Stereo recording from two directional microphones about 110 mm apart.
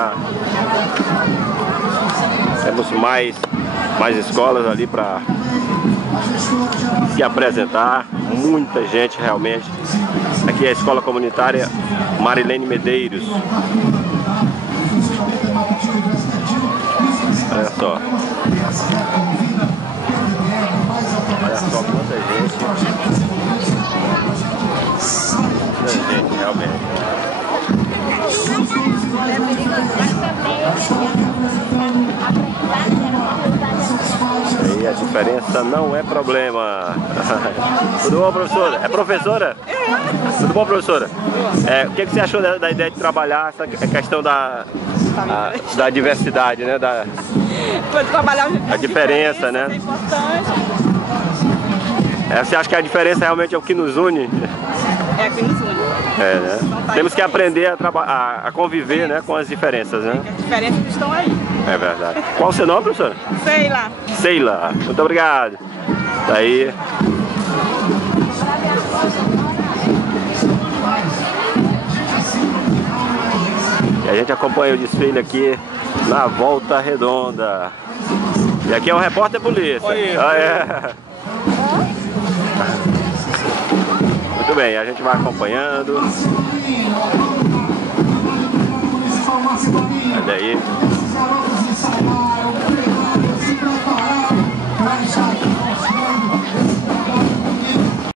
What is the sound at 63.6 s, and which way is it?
Speech, 10° left (ahead or behind).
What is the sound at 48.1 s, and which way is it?
Speech, 10° left (ahead or behind).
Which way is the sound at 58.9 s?
Centre (ahead or behind).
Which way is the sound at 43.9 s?
Centre (ahead or behind).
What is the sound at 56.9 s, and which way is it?
Speech, 5° right (ahead or behind).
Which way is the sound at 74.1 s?
20° right (ahead or behind).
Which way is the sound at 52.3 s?
Centre (ahead or behind).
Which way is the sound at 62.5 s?
5° right (ahead or behind).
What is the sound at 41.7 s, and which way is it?
Speech, 10° right (ahead or behind).